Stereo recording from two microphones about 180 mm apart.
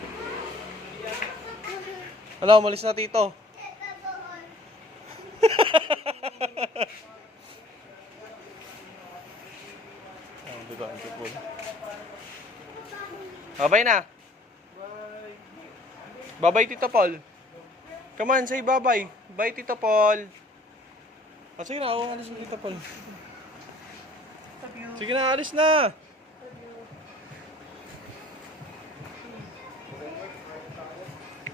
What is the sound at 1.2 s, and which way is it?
Music, 50° left (ahead or behind).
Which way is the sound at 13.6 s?
45° right (ahead or behind).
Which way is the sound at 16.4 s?
40° right (ahead or behind).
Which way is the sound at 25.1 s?
25° right (ahead or behind).